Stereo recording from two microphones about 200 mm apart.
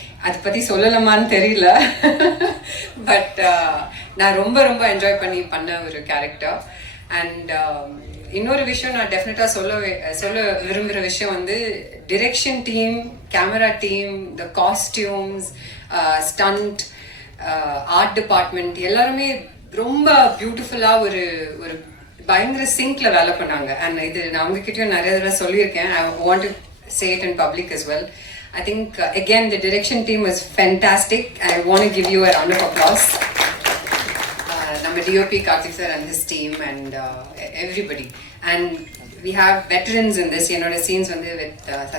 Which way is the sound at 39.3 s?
55° left (ahead or behind).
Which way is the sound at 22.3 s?
55° left (ahead or behind).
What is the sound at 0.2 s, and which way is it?
Speech, 60° left (ahead or behind).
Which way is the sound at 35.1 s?
55° left (ahead or behind).